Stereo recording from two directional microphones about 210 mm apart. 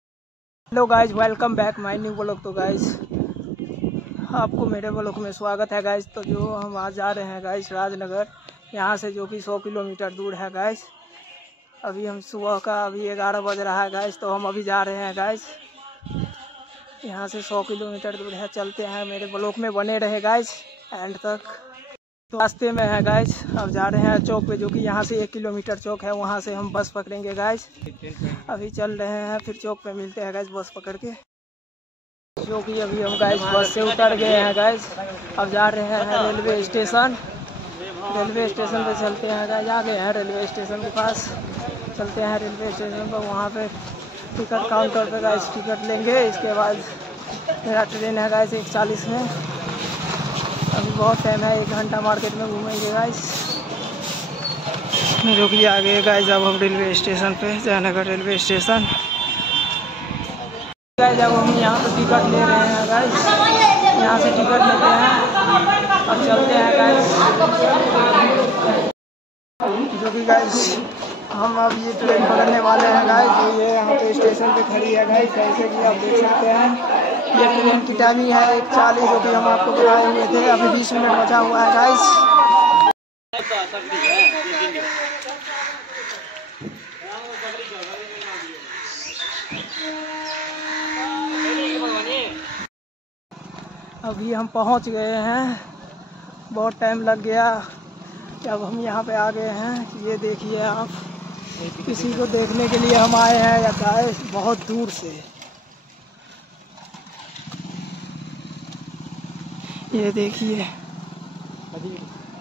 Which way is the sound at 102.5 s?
10° right (ahead or behind).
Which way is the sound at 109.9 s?
5° right (ahead or behind).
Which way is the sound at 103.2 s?
15° left (ahead or behind).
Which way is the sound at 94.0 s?
15° left (ahead or behind).